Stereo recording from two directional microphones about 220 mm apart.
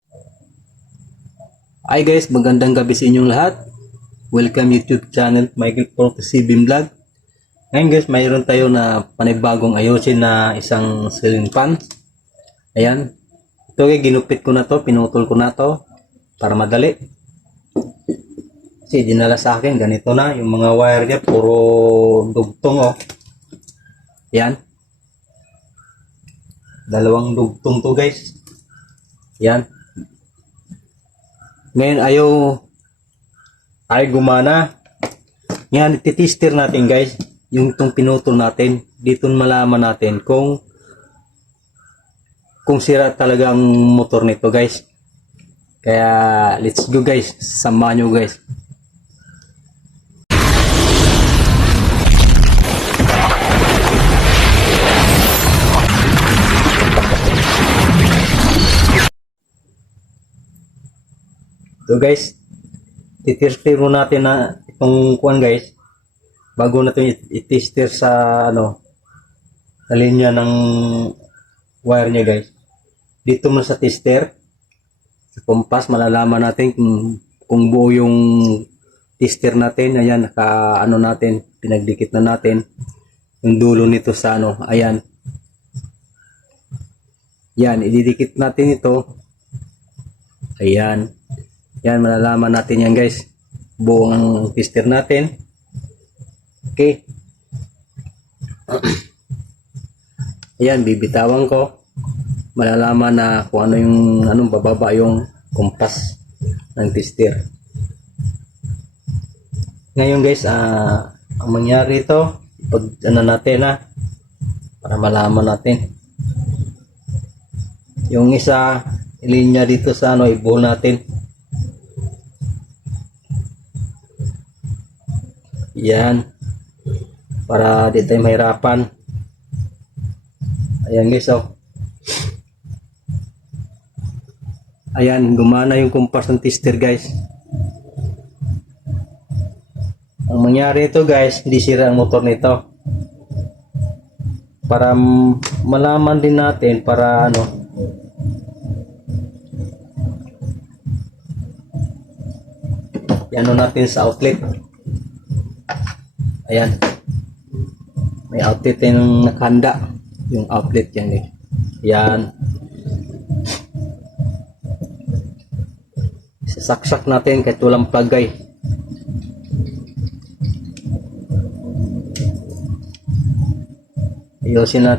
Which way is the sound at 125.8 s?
30° left (ahead or behind).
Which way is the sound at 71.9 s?
25° left (ahead or behind).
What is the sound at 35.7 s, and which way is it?
Speech, 30° left (ahead or behind).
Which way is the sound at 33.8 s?
30° left (ahead or behind).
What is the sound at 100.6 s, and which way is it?
Speech, 35° left (ahead or behind).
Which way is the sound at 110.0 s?
25° left (ahead or behind).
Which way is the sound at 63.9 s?
25° left (ahead or behind).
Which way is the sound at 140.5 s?
25° left (ahead or behind).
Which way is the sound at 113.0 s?
30° left (ahead or behind).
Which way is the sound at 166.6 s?
30° left (ahead or behind).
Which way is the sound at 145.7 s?
25° left (ahead or behind).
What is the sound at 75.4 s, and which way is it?
Speech, 35° left (ahead or behind).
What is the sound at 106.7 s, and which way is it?
Speech, 35° left (ahead or behind).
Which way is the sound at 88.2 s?
40° left (ahead or behind).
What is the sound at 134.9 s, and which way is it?
Speech, 40° left (ahead or behind).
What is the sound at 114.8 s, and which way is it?
Speech, 25° left (ahead or behind).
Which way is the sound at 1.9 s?
25° left (ahead or behind).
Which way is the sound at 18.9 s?
25° left (ahead or behind).